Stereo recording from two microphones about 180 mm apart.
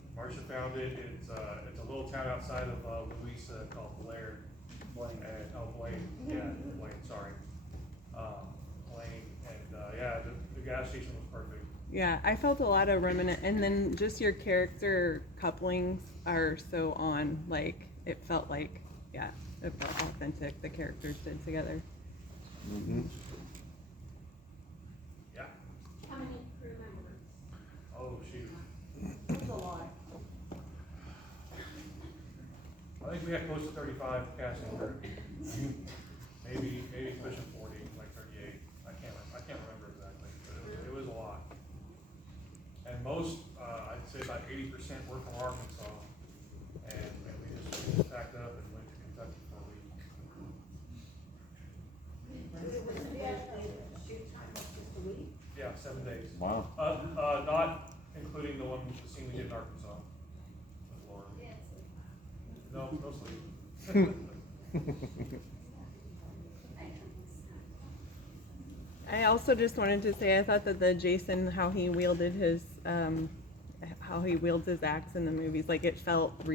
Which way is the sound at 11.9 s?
60° left (ahead or behind).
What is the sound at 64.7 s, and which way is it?
A woman's voice, 60° left (ahead or behind).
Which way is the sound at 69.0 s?
65° left (ahead or behind).